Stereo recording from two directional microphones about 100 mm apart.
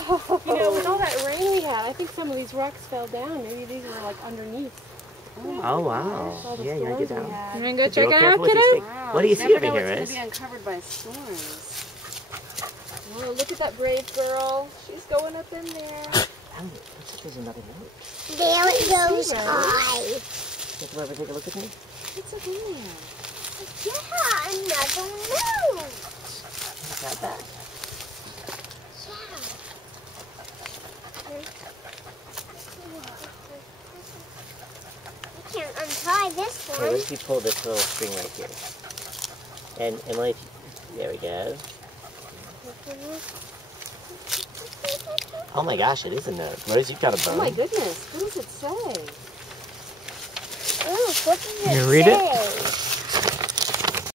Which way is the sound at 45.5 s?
45° right (ahead or behind).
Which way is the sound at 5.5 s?
20° right (ahead or behind).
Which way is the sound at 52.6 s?
40° right (ahead or behind).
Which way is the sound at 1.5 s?
45° right (ahead or behind).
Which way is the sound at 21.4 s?
10° right (ahead or behind).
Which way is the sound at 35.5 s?
Centre (ahead or behind).